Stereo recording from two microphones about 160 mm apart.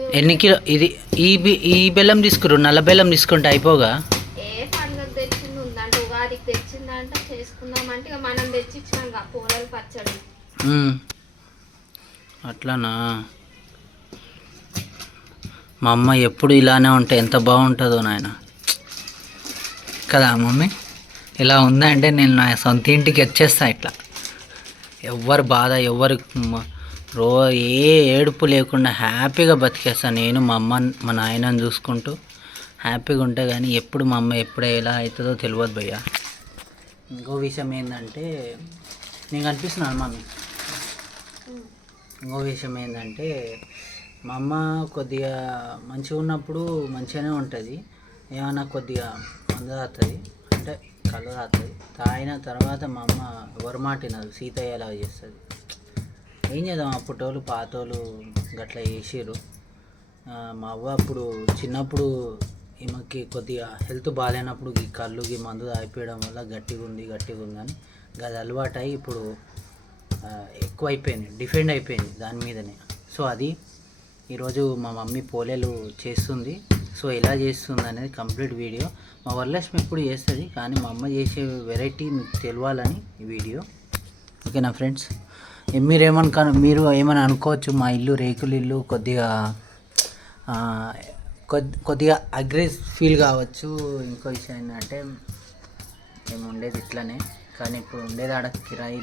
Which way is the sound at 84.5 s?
Centre (ahead or behind).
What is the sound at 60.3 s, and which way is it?
Speech, 5° right (ahead or behind).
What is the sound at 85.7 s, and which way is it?
A child's voice, 20° right (ahead or behind).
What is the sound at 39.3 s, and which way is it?
Speech, 10° right (ahead or behind).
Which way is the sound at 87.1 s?
Centre (ahead or behind).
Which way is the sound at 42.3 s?
10° right (ahead or behind).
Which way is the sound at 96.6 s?
10° right (ahead or behind).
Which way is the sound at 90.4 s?
10° right (ahead or behind).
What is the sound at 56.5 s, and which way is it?
Speech, 5° right (ahead or behind).